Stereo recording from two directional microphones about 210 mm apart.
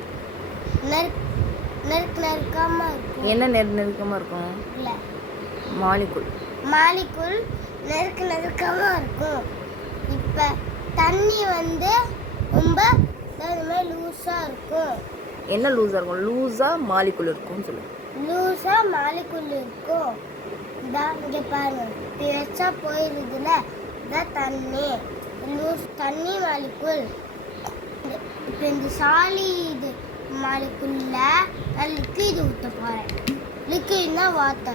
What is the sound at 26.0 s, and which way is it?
A child's voice, 20° right (ahead or behind).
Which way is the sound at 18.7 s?
10° right (ahead or behind).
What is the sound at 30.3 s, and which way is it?
Child singing, 15° right (ahead or behind).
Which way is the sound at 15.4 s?
15° right (ahead or behind).